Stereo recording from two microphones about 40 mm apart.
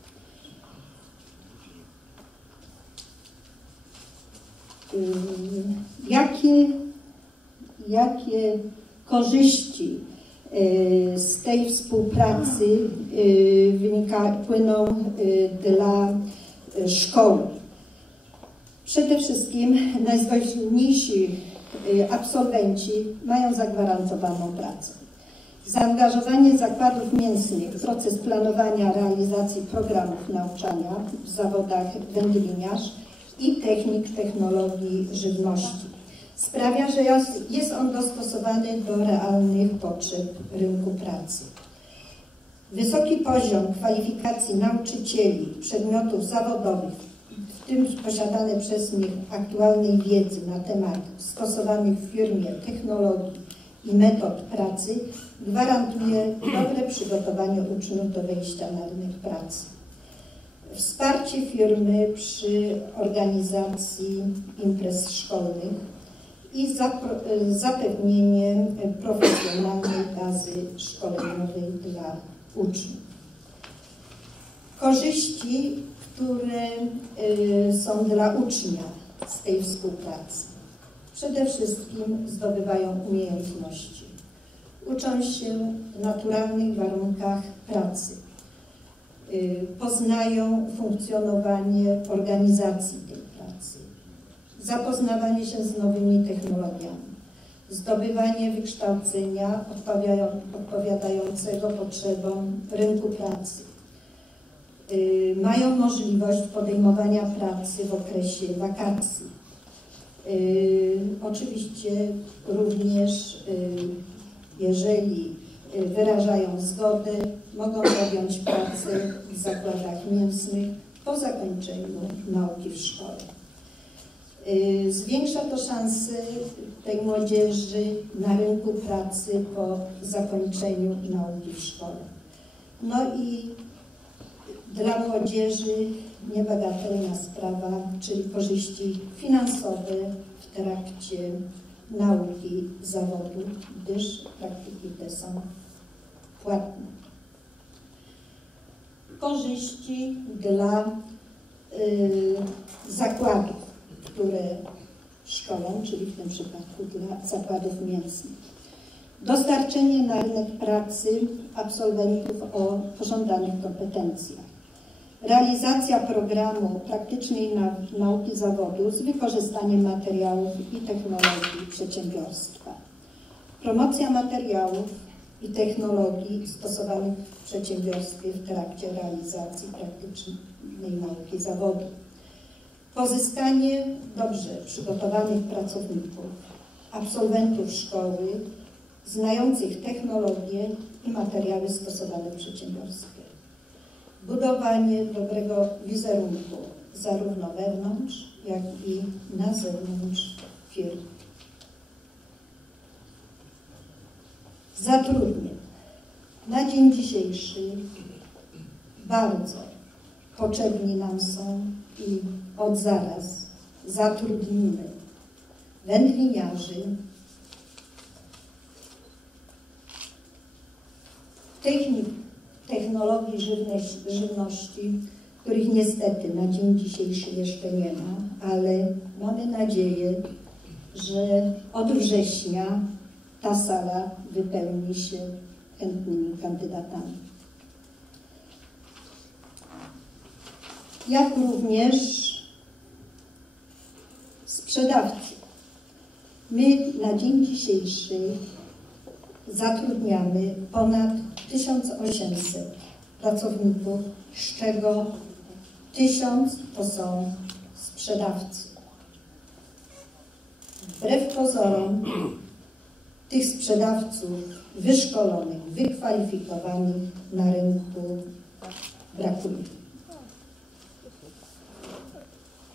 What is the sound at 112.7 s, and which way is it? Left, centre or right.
Speech, right.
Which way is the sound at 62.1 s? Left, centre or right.
Centre.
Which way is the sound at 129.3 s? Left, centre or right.
Centre.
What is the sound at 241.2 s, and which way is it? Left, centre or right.
A woman's voice, centre.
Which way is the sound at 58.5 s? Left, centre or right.
Centre.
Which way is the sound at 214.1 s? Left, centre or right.
Centre.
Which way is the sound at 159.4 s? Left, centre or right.
Right.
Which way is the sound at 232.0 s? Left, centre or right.
Centre.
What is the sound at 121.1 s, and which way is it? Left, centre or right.
A woman's voice, centre.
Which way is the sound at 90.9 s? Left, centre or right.
Centre.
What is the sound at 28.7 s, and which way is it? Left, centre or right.
Speech, centre.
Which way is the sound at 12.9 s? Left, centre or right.
Right.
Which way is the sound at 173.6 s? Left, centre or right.
Right.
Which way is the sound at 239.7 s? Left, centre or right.
Centre.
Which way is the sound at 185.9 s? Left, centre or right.
Right.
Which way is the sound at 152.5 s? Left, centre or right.
Centre.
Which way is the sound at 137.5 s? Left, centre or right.
Centre.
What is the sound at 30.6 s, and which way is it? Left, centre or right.
Speech, centre.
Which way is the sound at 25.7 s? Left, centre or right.
Right.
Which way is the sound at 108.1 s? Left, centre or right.
Centre.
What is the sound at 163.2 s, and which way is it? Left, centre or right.
A woman's voice, right.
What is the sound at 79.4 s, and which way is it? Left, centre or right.
A woman's voice, centre.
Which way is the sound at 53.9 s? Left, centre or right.
Centre.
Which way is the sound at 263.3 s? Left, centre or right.
Centre.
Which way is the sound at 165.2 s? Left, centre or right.
Right.